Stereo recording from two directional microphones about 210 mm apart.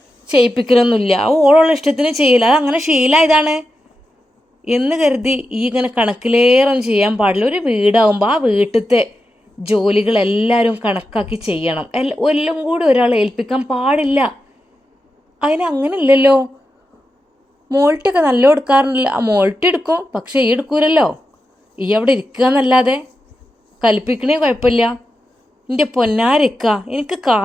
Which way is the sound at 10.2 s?
5° right (ahead or behind).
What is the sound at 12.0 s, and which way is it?
Speech, centre (ahead or behind).